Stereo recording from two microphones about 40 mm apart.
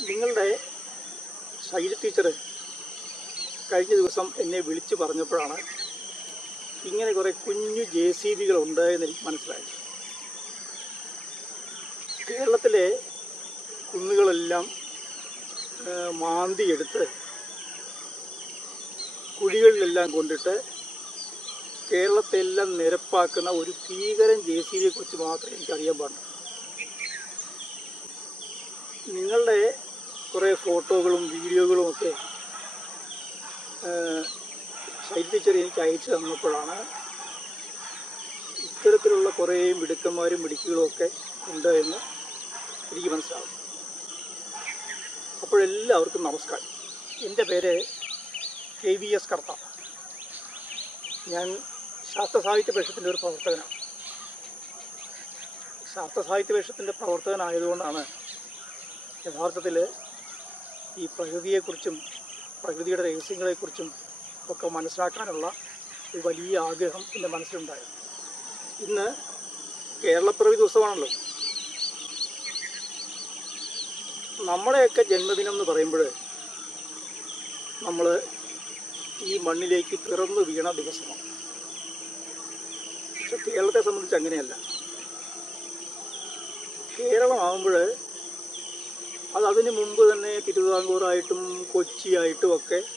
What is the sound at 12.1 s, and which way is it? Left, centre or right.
Insect, centre.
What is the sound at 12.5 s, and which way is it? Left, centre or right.
Speech, centre.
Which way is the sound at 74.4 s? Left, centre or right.
Centre.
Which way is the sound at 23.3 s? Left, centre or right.
Centre.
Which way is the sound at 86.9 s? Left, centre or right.
Centre.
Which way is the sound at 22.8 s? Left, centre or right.
Centre.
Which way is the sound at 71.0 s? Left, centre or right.
Centre.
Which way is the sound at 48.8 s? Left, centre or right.
Centre.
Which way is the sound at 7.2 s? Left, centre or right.
Centre.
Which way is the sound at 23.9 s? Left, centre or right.
Centre.